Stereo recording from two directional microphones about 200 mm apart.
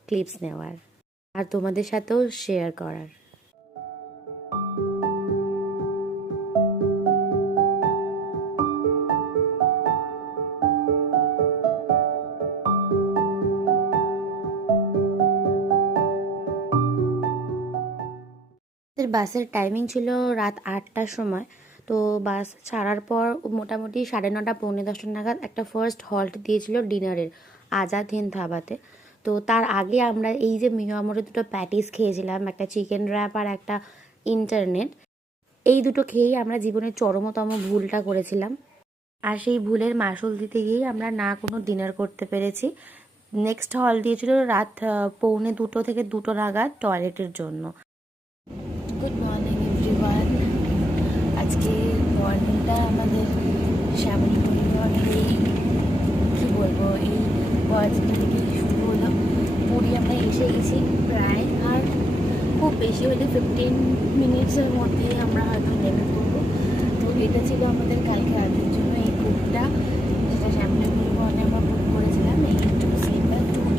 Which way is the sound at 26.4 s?
40° left (ahead or behind).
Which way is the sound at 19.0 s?
15° right (ahead or behind).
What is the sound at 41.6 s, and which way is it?
Speech, 15° right (ahead or behind).